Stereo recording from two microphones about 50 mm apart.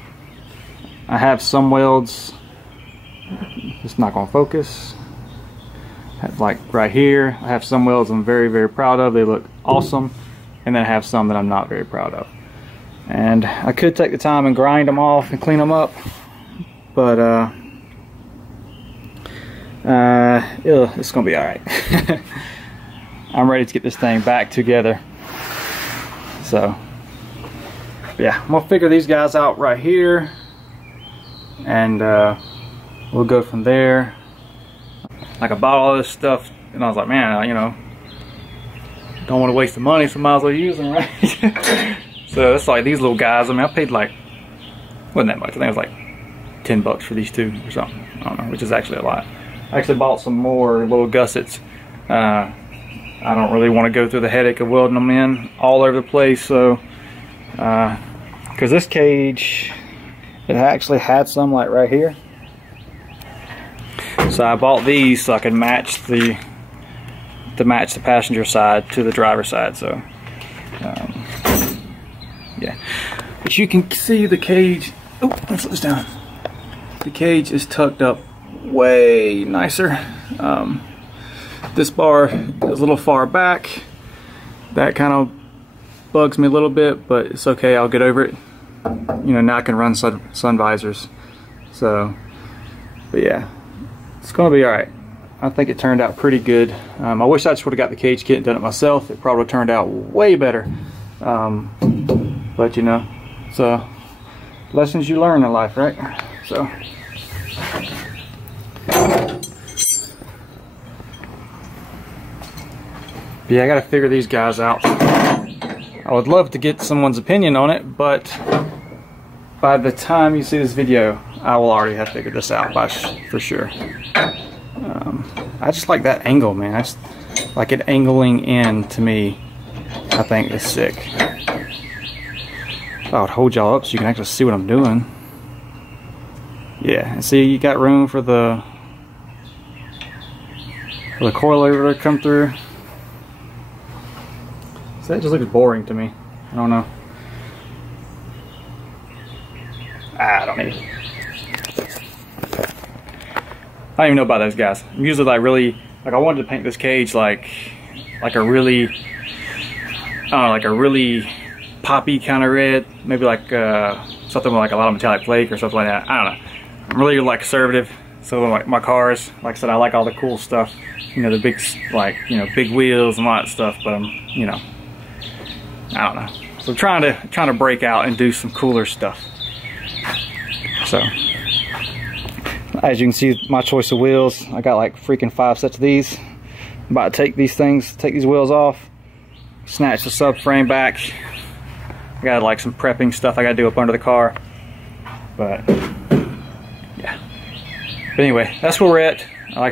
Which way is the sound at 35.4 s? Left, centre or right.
Centre.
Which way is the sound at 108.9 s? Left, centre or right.
Centre.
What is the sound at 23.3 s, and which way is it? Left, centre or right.
Speech, centre.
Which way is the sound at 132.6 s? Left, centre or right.
Centre.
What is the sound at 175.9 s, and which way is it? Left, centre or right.
Speech, centre.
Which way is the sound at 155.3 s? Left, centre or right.
Centre.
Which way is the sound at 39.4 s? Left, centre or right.
Centre.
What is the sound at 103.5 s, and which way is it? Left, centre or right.
Speech, centre.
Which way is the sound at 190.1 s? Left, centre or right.
Centre.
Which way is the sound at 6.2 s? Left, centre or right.
Centre.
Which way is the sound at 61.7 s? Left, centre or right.
Left.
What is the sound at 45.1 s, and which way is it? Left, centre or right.
Speech, centre.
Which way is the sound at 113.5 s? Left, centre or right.
Centre.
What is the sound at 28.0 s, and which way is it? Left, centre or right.
Speech, centre.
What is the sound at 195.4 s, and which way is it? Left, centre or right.
Speech, centre.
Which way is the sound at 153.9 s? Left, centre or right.
Centre.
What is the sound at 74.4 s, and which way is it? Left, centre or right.
Speech, centre.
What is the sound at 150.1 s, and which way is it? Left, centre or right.
Bird, centre.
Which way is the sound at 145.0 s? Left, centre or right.
Centre.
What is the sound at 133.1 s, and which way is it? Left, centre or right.
Speech, centre.